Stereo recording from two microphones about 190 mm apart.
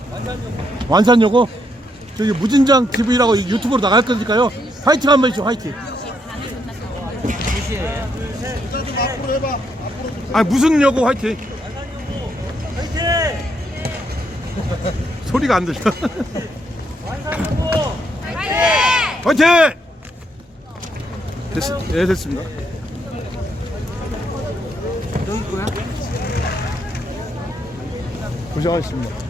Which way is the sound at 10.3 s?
Centre (ahead or behind).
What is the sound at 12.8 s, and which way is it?
Vehicle, 20° right (ahead or behind).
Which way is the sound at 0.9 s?
20° right (ahead or behind).